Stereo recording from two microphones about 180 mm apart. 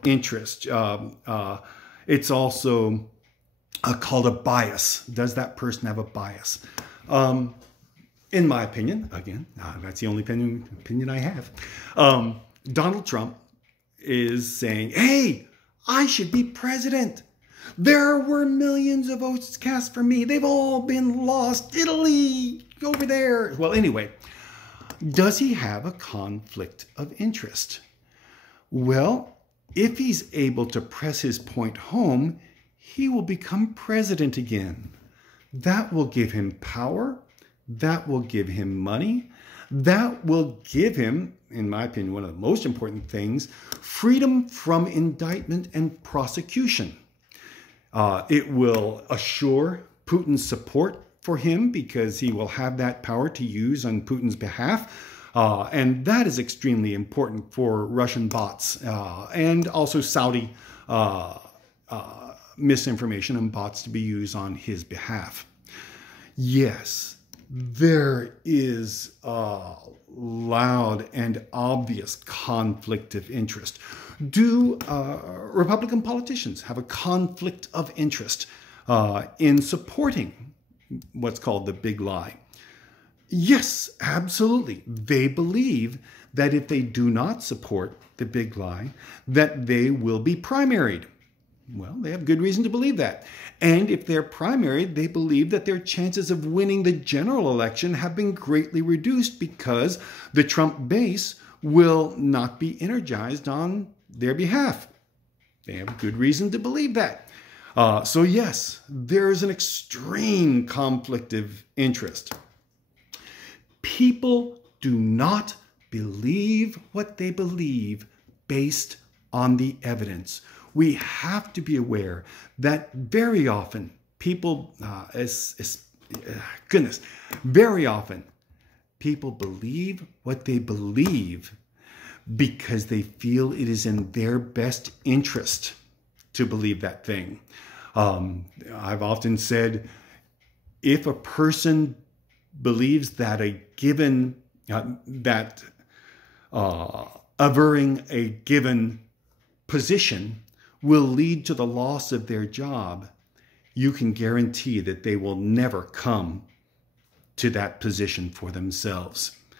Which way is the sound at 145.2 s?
10° right (ahead or behind).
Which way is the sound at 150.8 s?
10° right (ahead or behind).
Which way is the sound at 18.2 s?
10° right (ahead or behind).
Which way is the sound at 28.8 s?
10° right (ahead or behind).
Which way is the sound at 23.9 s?
15° right (ahead or behind).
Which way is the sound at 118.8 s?
15° right (ahead or behind).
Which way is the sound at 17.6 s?
10° right (ahead or behind).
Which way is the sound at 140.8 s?
10° right (ahead or behind).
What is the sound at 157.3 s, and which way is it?
Speech, 10° right (ahead or behind).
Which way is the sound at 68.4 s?
20° right (ahead or behind).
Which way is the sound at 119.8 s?
10° right (ahead or behind).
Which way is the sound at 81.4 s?
10° right (ahead or behind).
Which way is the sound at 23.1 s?
10° right (ahead or behind).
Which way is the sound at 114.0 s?
10° right (ahead or behind).